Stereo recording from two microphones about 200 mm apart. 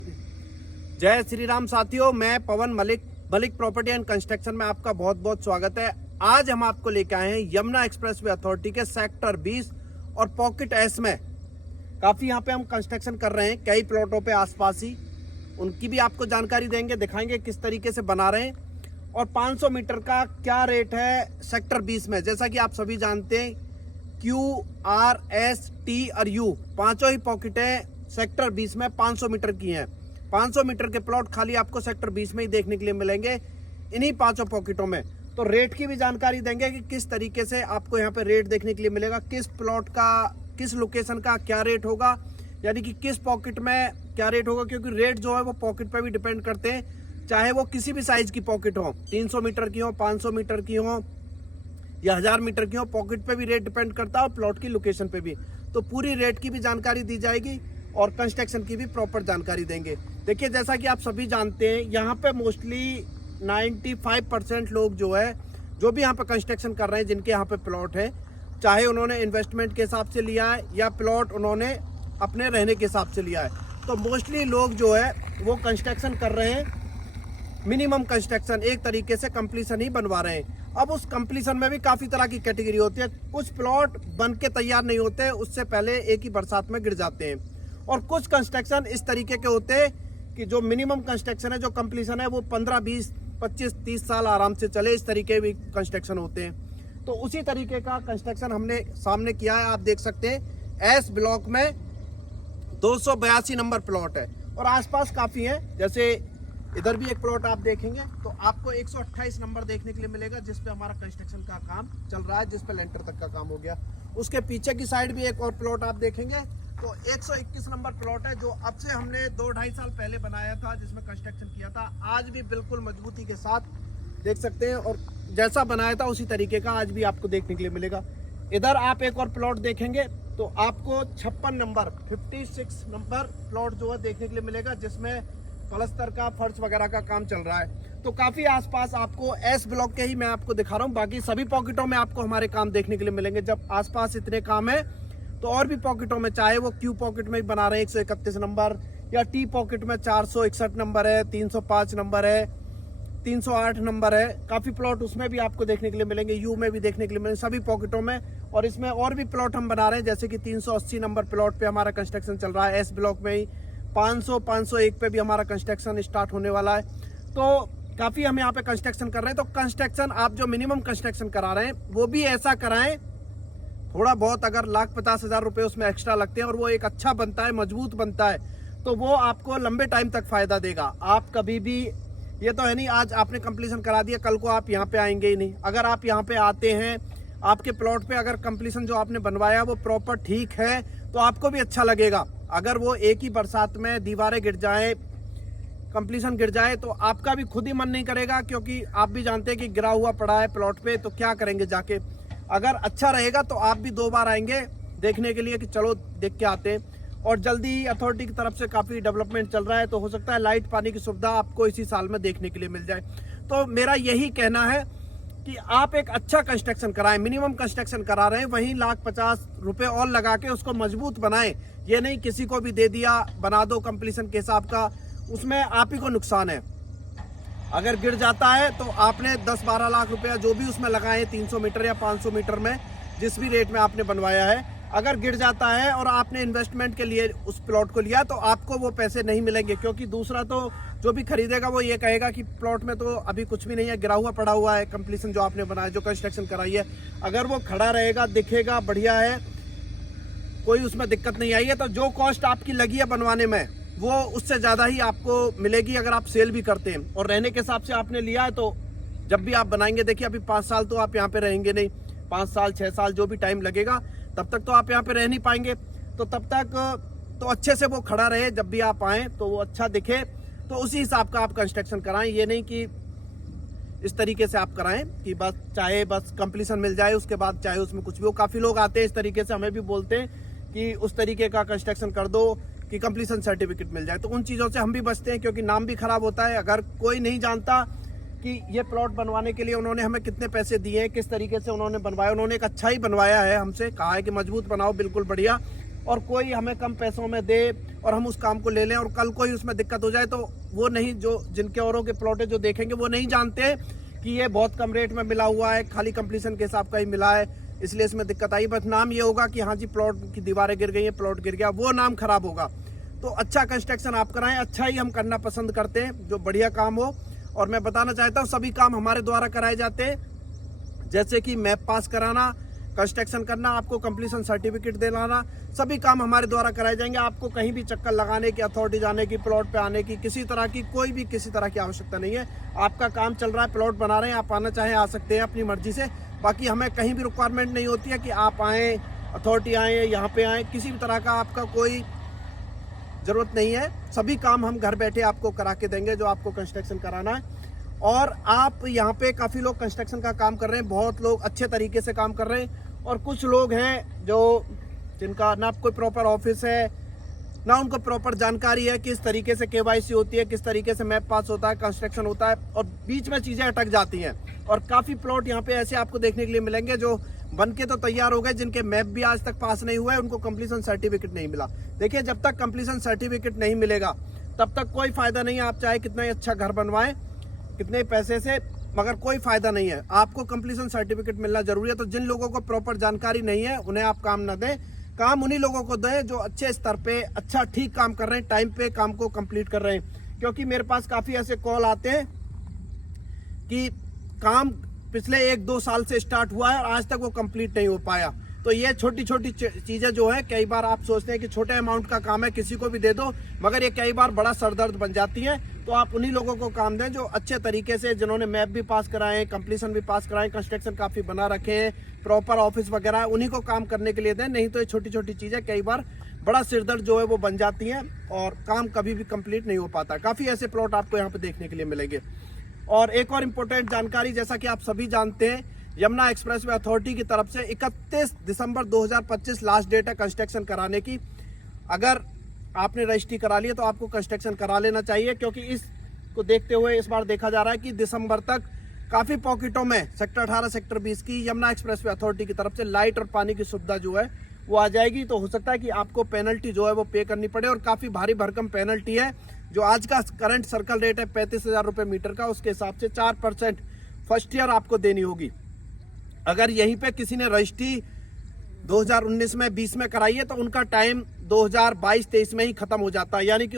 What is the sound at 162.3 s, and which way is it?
Speech, 10° right (ahead or behind).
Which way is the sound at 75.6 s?
10° right (ahead or behind).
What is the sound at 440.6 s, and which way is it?
Speech, 15° right (ahead or behind).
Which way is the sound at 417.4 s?
10° right (ahead or behind).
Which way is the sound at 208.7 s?
5° right (ahead or behind).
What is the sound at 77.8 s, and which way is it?
A man's voice, 10° right (ahead or behind).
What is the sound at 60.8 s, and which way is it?
A man's voice, 10° right (ahead or behind).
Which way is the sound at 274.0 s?
10° right (ahead or behind).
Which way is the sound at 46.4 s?
10° right (ahead or behind).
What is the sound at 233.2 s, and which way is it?
Speech, 10° right (ahead or behind).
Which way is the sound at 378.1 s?
15° right (ahead or behind).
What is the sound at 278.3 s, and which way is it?
Speech, 10° right (ahead or behind).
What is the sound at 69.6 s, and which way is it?
A man's voice, 10° right (ahead or behind).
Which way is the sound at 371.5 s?
15° right (ahead or behind).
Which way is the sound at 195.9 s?
10° right (ahead or behind).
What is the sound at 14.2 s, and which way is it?
Speech, 15° right (ahead or behind).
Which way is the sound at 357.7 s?
15° right (ahead or behind).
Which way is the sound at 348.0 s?
15° right (ahead or behind).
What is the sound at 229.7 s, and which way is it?
Speech, 15° right (ahead or behind).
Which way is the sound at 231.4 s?
5° left (ahead or behind).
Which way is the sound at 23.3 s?
15° right (ahead or behind).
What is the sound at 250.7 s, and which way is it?
Speech, 10° right (ahead or behind).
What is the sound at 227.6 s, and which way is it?
Speech, 5° right (ahead or behind).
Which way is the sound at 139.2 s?
20° right (ahead or behind).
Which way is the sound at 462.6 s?
5° right (ahead or behind).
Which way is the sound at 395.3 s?
10° right (ahead or behind).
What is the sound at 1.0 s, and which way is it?
Speech, 10° right (ahead or behind).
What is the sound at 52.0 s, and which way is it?
A man's voice, 10° right (ahead or behind).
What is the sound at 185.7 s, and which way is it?
A man's voice, 10° right (ahead or behind).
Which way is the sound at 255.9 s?
10° right (ahead or behind).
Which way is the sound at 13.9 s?
Centre (ahead or behind).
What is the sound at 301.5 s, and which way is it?
A man's voice, 5° right (ahead or behind).